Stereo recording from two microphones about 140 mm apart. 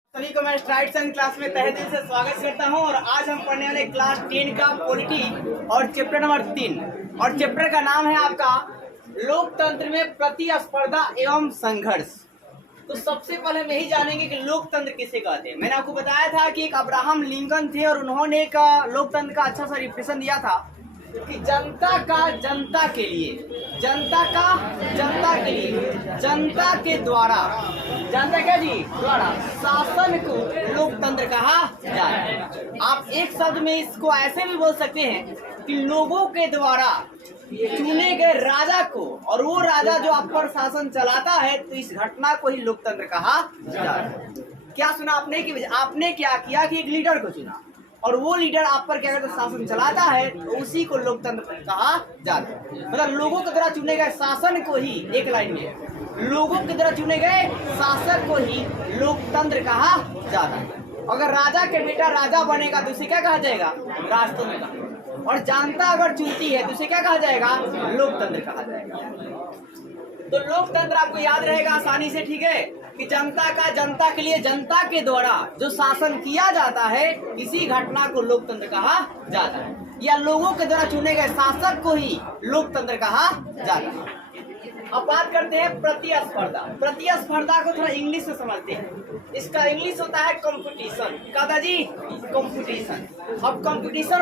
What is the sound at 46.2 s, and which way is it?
A woman's voice, 15° right (ahead or behind).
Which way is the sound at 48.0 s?
35° right (ahead or behind).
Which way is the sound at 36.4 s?
45° right (ahead or behind).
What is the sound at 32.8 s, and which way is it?
A woman's voice, 30° right (ahead or behind).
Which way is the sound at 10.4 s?
20° right (ahead or behind).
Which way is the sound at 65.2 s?
35° right (ahead or behind).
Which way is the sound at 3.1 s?
65° right (ahead or behind).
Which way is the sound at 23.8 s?
30° right (ahead or behind).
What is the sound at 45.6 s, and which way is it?
A woman's voice, centre (ahead or behind).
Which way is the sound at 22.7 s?
35° right (ahead or behind).